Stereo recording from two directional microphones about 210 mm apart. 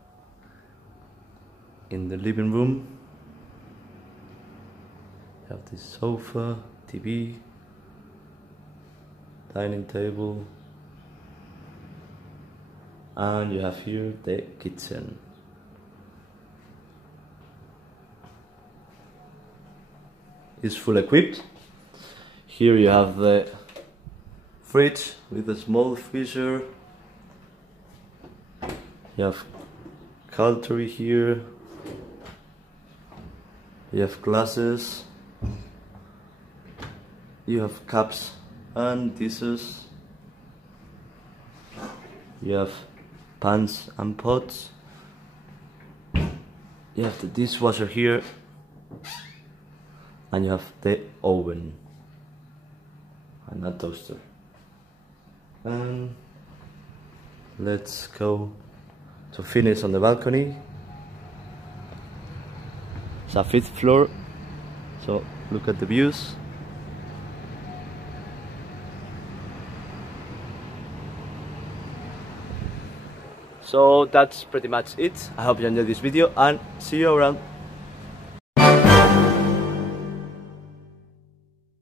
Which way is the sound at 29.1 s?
25° right (ahead or behind).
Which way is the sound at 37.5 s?
15° right (ahead or behind).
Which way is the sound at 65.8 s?
5° right (ahead or behind).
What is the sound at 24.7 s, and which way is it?
Speech, 15° right (ahead or behind).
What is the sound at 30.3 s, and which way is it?
Speech, 10° right (ahead or behind).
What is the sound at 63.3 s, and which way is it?
Speech, 30° right (ahead or behind).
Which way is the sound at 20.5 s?
10° right (ahead or behind).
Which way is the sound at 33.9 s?
15° right (ahead or behind).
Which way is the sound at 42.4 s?
25° right (ahead or behind).